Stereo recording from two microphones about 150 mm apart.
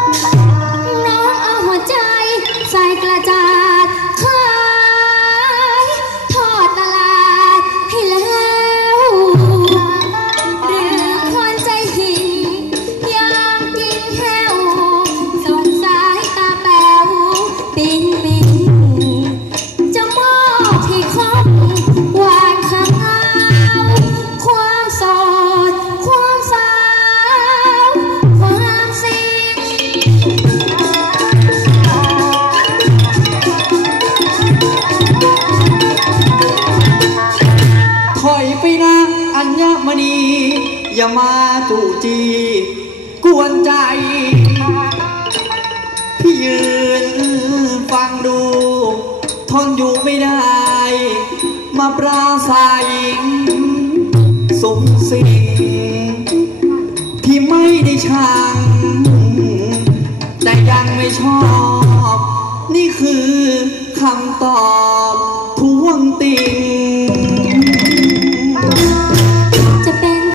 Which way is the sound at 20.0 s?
50° right (ahead or behind).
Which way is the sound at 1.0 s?
50° right (ahead or behind).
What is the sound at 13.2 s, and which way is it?
Child singing, 55° right (ahead or behind).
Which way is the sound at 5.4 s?
50° right (ahead or behind).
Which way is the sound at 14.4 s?
55° right (ahead or behind).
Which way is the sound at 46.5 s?
55° right (ahead or behind).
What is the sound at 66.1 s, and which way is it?
Music, 50° right (ahead or behind).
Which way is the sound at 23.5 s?
50° right (ahead or behind).